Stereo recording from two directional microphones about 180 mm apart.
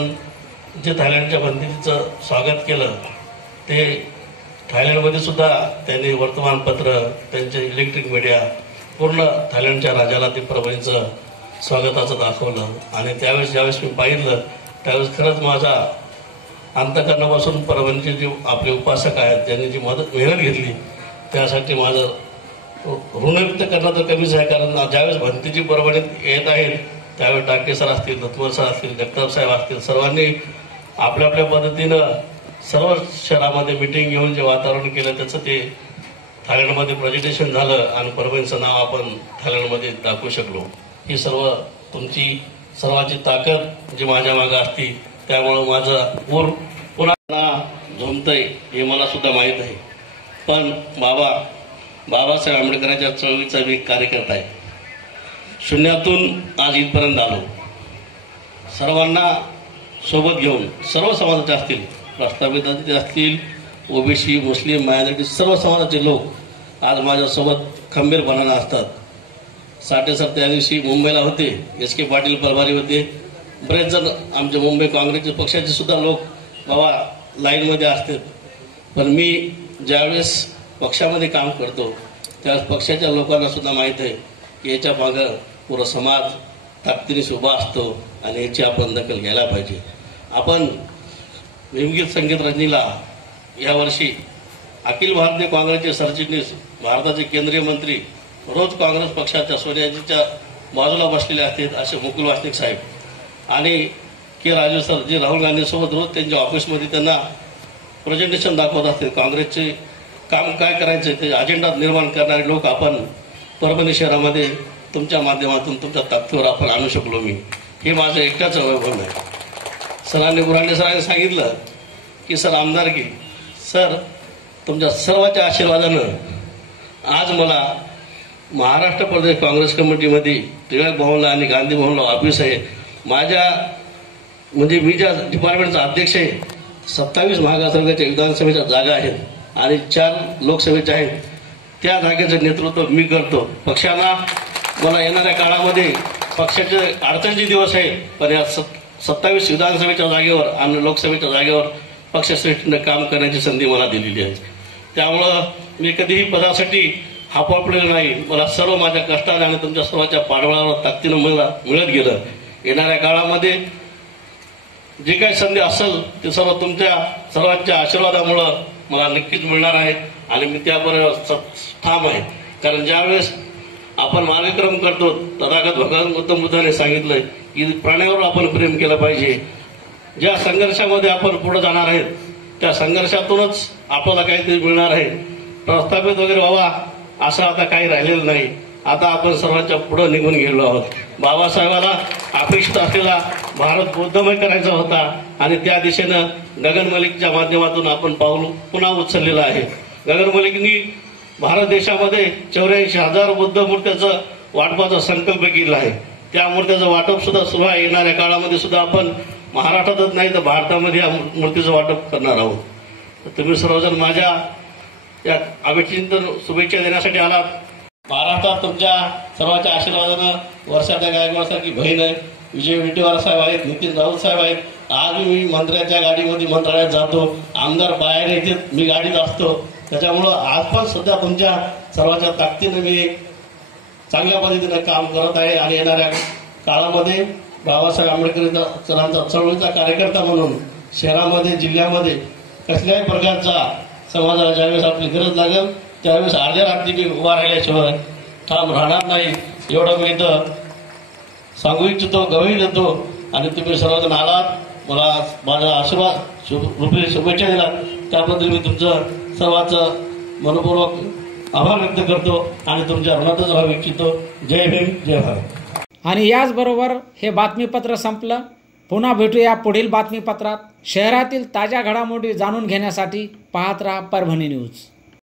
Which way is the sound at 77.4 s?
65° right (ahead or behind).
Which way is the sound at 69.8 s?
65° right (ahead or behind).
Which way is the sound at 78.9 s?
65° right (ahead or behind).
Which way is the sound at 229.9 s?
55° left (ahead or behind).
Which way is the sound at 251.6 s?
35° left (ahead or behind).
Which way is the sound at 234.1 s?
55° left (ahead or behind).